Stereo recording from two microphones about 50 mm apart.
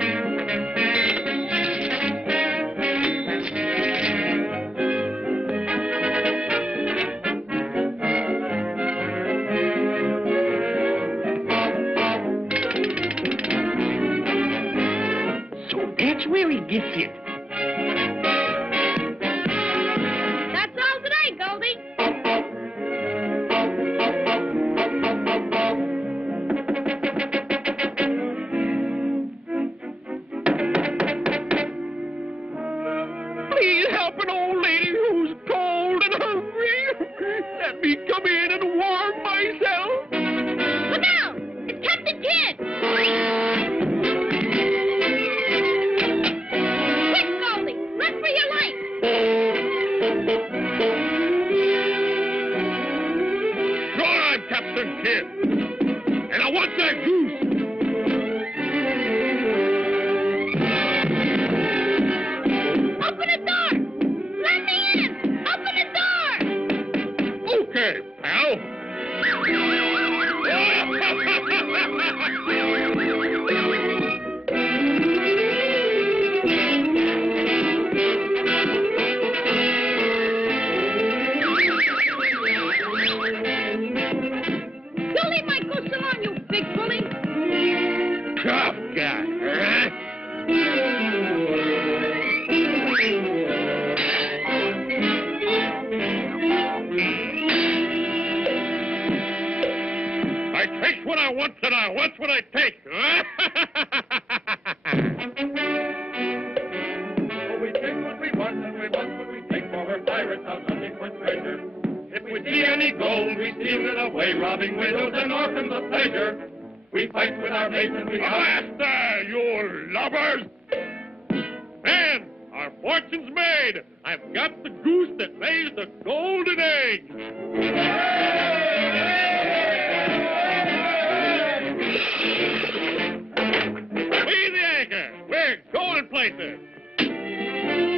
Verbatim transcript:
That's where he gets it. That's all today, Goldie. Please help an old lady who's cold and hungry. Let me come in and warm myself. Look out! It's Captain Kidd! Kid. And I want that goose. Open the door. Let me in. Open the door. Okay, pal. Tough guy, huh? I take what I want and I want what I take, huh? So we take what we want and we want what we take, for we're pirates out hunting for treasure. If we see any gold, we steal it away, robbing widows and orphans of pleasure. We fight with our mates and we... Master, you lubbers! Man, our fortune's made. I've got the goose that lays the golden eggs. Weigh the anchor. We're going places.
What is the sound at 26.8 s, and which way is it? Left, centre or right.
Music, centre.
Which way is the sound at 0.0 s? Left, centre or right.
Centre.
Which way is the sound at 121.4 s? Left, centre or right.
Right.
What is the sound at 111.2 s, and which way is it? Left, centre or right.
Music, centre.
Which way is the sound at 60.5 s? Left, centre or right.
Centre.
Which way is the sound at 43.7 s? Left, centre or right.
Centre.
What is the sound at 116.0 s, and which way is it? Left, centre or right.
A man's voice, centre.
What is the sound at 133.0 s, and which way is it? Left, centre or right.
Music, centre.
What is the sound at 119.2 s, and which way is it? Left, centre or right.
A man's voice, centre.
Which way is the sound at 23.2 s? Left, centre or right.
Centre.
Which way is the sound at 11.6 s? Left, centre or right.
Centre.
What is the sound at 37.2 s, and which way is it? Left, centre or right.
Music, centre.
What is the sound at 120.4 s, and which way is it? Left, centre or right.
Music, centre.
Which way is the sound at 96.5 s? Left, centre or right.
Right.